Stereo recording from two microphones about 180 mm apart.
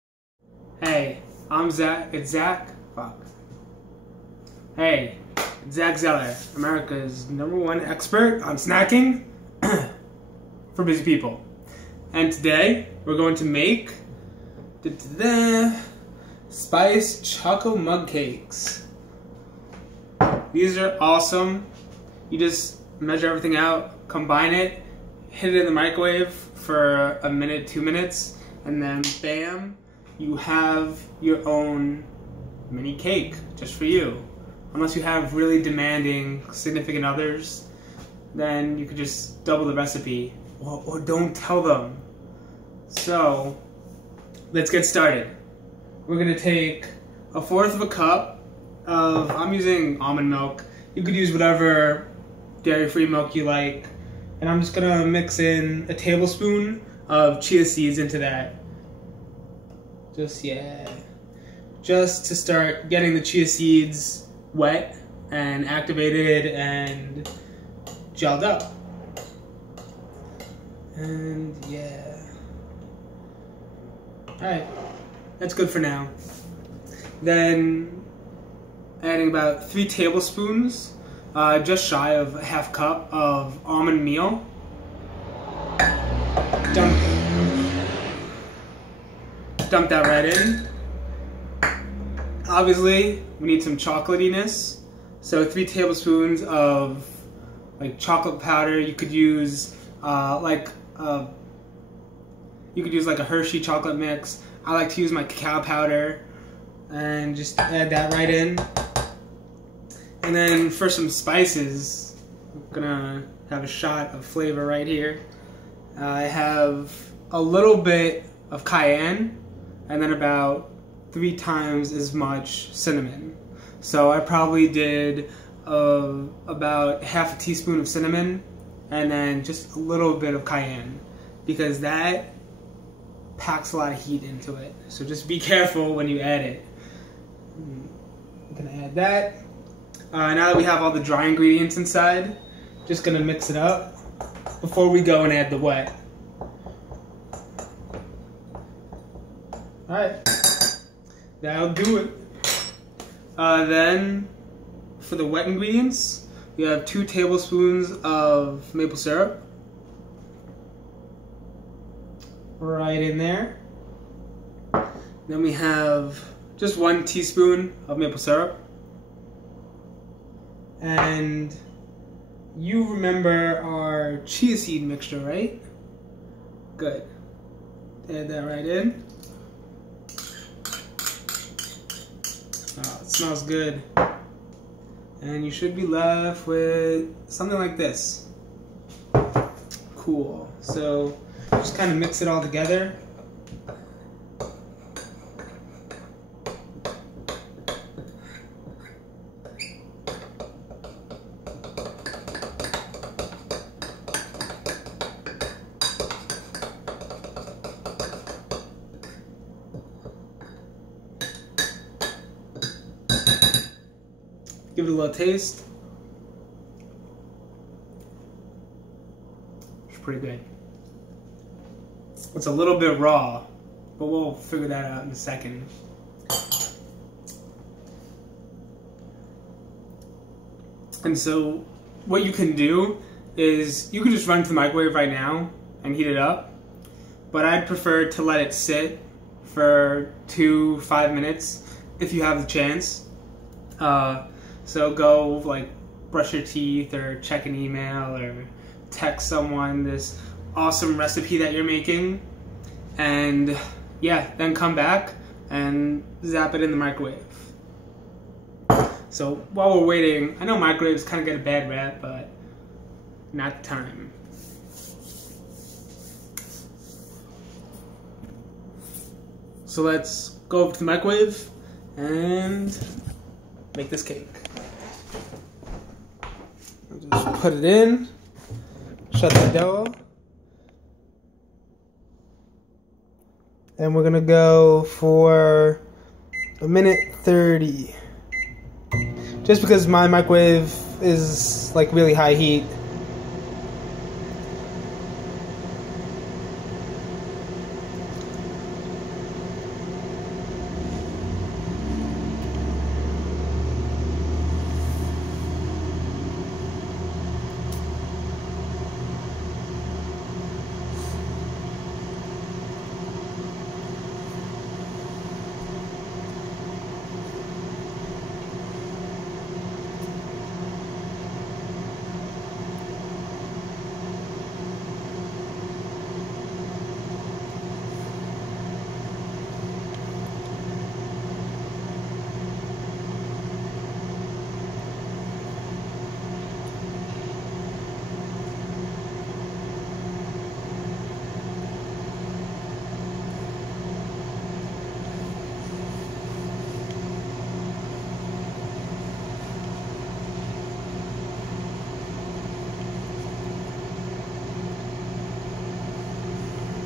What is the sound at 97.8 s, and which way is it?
A man's voice, 10° left (ahead or behind).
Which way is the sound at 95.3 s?
5° left (ahead or behind).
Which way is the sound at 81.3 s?
10° left (ahead or behind).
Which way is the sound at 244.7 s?
10° left (ahead or behind).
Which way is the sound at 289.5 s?
20° left (ahead or behind).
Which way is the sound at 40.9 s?
15° left (ahead or behind).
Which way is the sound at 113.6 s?
Centre (ahead or behind).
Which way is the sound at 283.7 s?
10° left (ahead or behind).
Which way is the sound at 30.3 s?
15° left (ahead or behind).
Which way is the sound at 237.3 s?
5° left (ahead or behind).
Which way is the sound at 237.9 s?
5° left (ahead or behind).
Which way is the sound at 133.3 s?
15° left (ahead or behind).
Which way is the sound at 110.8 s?
5° left (ahead or behind).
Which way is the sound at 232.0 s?
15° left (ahead or behind).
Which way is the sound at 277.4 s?
20° left (ahead or behind).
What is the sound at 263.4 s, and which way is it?
Speech, centre (ahead or behind).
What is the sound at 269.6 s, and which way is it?
Speech, 5° left (ahead or behind).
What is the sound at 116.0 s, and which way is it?
Speech, 15° left (ahead or behind).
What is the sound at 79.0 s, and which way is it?
Speech, 5° left (ahead or behind).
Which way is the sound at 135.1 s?
Centre (ahead or behind).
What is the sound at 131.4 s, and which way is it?
A man's voice, centre (ahead or behind).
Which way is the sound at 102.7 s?
10° left (ahead or behind).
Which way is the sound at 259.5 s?
Centre (ahead or behind).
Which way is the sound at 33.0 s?
15° left (ahead or behind).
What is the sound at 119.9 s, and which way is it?
A man's voice, 10° left (ahead or behind).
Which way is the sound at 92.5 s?
10° left (ahead or behind).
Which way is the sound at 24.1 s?
10° left (ahead or behind).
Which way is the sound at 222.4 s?
5° left (ahead or behind).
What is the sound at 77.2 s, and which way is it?
Speech, 35° right (ahead or behind).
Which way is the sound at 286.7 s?
15° left (ahead or behind).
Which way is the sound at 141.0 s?
15° left (ahead or behind).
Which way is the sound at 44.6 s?
Centre (ahead or behind).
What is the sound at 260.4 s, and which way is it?
Speech, 15° left (ahead or behind).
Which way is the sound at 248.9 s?
15° left (ahead or behind).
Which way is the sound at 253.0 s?
5° left (ahead or behind).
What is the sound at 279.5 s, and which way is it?
Speech, 20° left (ahead or behind).